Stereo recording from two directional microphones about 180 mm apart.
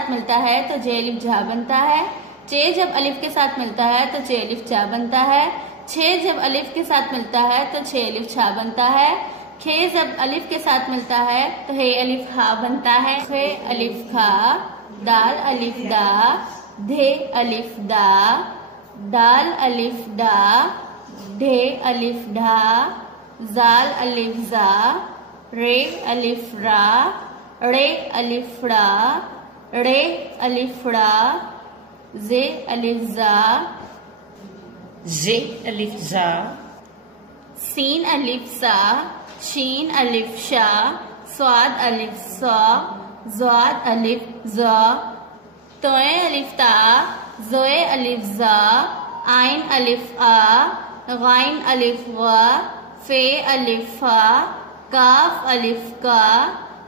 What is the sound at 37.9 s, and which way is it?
A woman's voice, 45° right (ahead or behind).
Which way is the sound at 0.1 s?
40° right (ahead or behind).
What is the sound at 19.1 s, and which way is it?
A woman's voice, 40° right (ahead or behind).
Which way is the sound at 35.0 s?
50° right (ahead or behind).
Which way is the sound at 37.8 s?
45° right (ahead or behind).